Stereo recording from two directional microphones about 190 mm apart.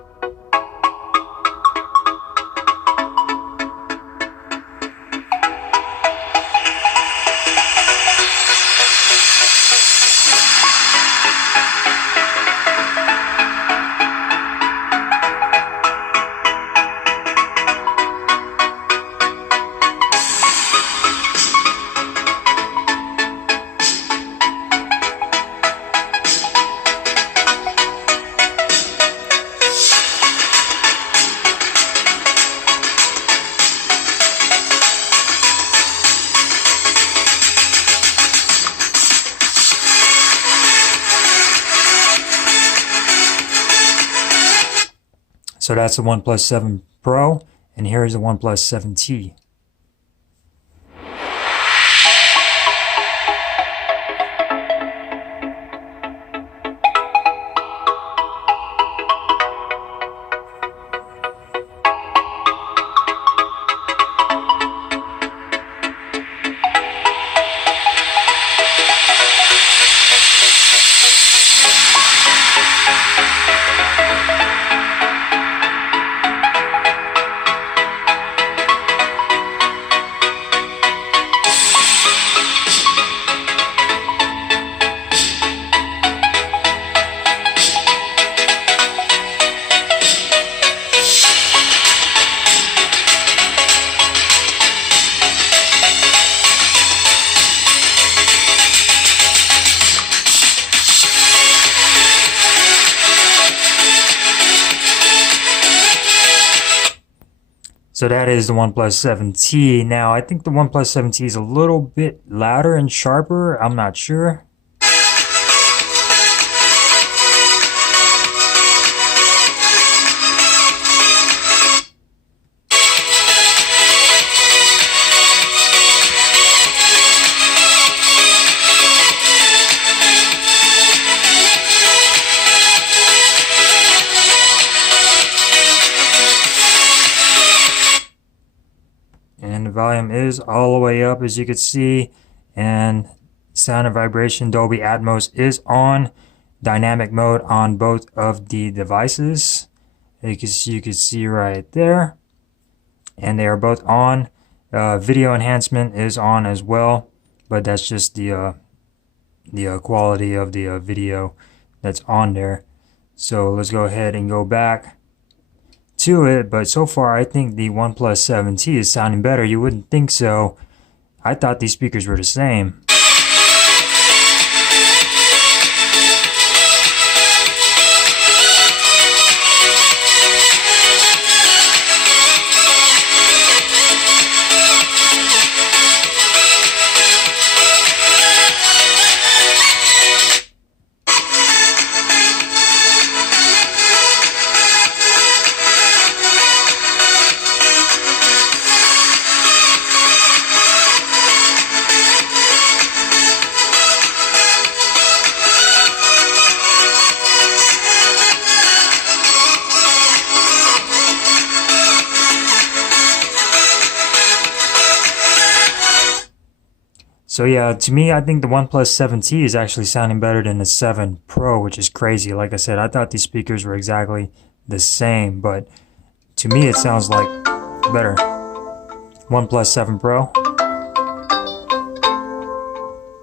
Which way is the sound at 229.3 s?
30° left (ahead or behind).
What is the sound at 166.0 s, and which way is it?
Speech, 35° left (ahead or behind).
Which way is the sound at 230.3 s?
10° left (ahead or behind).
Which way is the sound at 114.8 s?
10° left (ahead or behind).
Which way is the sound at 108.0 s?
35° left (ahead or behind).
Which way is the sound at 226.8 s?
35° left (ahead or behind).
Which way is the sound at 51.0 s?
Centre (ahead or behind).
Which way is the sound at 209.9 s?
10° left (ahead or behind).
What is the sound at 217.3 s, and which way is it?
Speech, 30° left (ahead or behind).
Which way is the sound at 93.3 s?
Centre (ahead or behind).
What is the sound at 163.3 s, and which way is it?
Speech, 35° left (ahead or behind).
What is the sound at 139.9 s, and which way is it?
Speech, 35° left (ahead or behind).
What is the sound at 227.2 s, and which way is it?
Music, 10° left (ahead or behind).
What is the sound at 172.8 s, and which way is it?
Music, centre (ahead or behind).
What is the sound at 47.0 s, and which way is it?
Speech, 35° left (ahead or behind).